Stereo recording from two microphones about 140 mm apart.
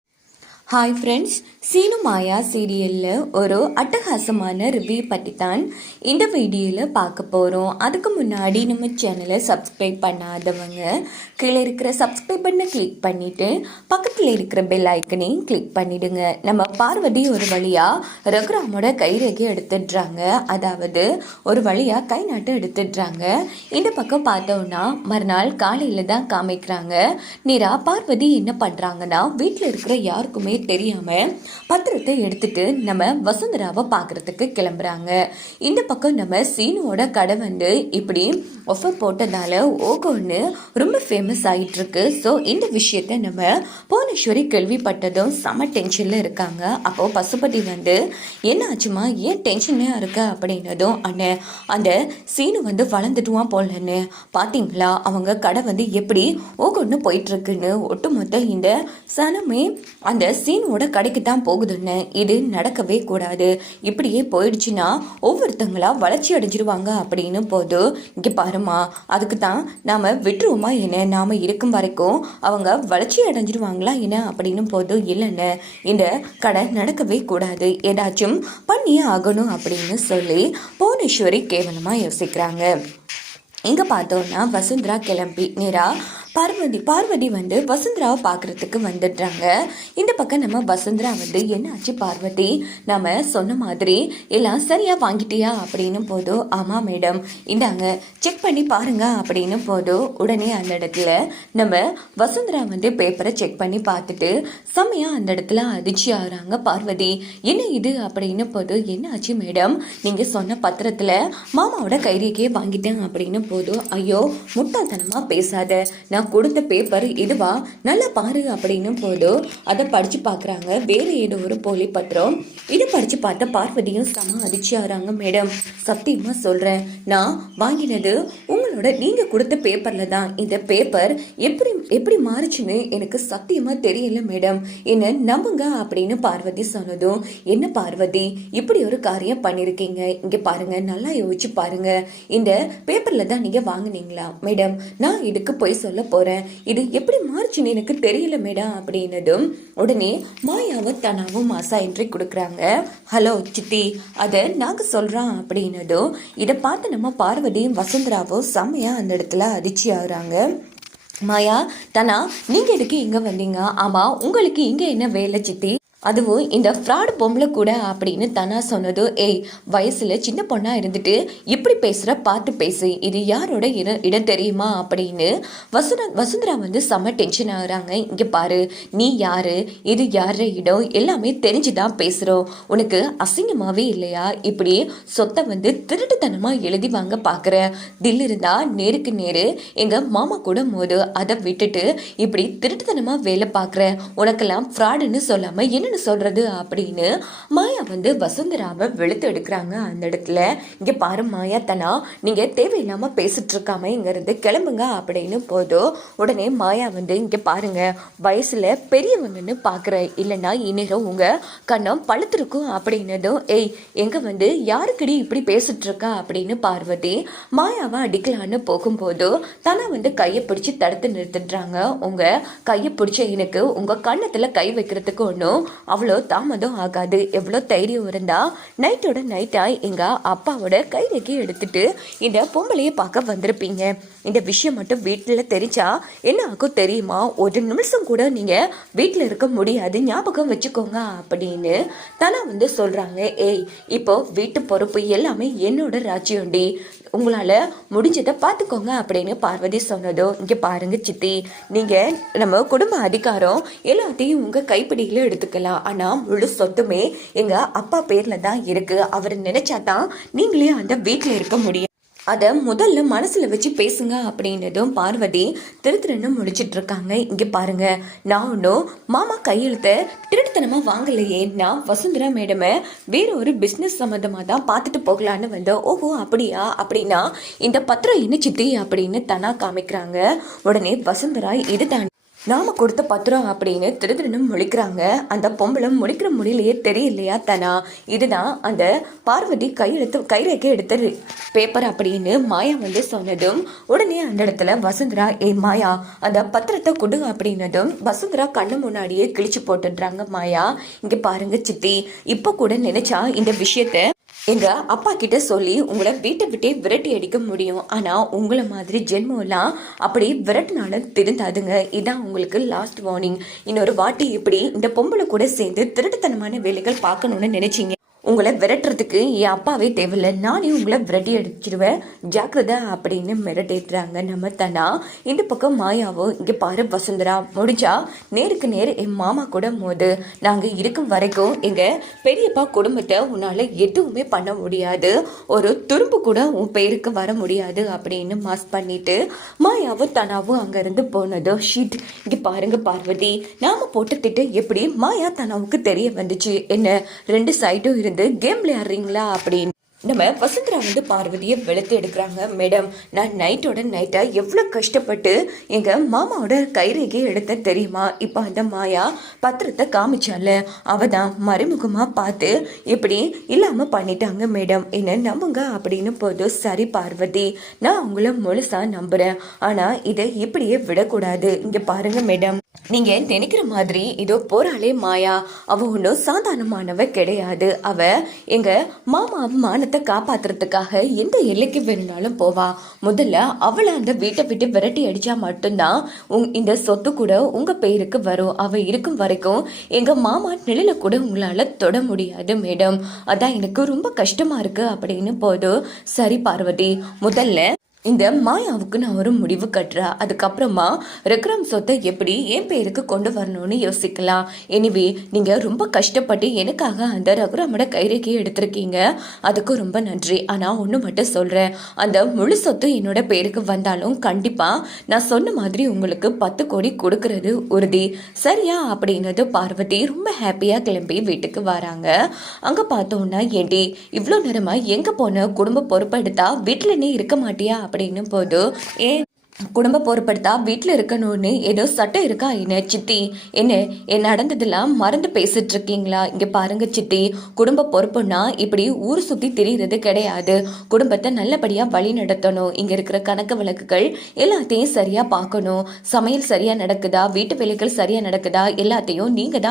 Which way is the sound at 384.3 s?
5° right (ahead or behind).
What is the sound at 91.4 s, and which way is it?
A woman's voice, 15° right (ahead or behind).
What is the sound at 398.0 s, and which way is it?
Speech, 20° right (ahead or behind).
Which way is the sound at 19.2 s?
25° right (ahead or behind).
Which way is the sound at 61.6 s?
35° left (ahead or behind).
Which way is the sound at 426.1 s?
5° right (ahead or behind).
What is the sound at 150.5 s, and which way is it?
Speech, 75° right (ahead or behind).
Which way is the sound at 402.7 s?
20° right (ahead or behind).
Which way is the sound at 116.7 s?
30° right (ahead or behind).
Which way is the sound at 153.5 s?
55° right (ahead or behind).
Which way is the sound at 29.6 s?
30° right (ahead or behind).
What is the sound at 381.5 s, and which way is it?
A woman's voice, 50° right (ahead or behind).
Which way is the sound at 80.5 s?
15° left (ahead or behind).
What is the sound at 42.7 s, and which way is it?
Speech, 30° right (ahead or behind).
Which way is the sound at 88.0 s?
5° right (ahead or behind).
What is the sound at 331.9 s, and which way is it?
A woman's voice, 50° right (ahead or behind).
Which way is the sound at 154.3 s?
30° right (ahead or behind).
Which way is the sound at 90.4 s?
Centre (ahead or behind).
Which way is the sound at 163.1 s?
15° right (ahead or behind).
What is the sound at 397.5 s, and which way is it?
Speech, 40° right (ahead or behind).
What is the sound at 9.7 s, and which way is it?
A woman's voice, 40° right (ahead or behind).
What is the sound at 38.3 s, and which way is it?
A woman's voice, 30° right (ahead or behind).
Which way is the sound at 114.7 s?
25° right (ahead or behind).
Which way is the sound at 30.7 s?
45° right (ahead or behind).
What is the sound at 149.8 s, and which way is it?
A woman's voice, 20° right (ahead or behind).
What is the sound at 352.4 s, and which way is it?
A woman's voice, 35° right (ahead or behind).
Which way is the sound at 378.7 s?
20° right (ahead or behind).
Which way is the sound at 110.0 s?
15° right (ahead or behind).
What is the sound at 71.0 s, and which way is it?
A woman's voice, 15° right (ahead or behind).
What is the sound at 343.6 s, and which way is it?
A woman's voice, 40° right (ahead or behind).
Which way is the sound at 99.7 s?
5° left (ahead or behind).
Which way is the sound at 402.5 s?
40° right (ahead or behind).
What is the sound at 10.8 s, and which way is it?
A woman's voice, 15° right (ahead or behind).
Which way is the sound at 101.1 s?
15° right (ahead or behind).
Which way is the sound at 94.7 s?
5° right (ahead or behind).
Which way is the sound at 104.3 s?
10° right (ahead or behind).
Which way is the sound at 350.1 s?
55° right (ahead or behind).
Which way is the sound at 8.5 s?
40° right (ahead or behind).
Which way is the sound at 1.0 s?
50° right (ahead or behind).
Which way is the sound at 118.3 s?
25° right (ahead or behind).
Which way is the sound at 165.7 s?
15° right (ahead or behind).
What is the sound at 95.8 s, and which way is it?
Speech, 20° right (ahead or behind).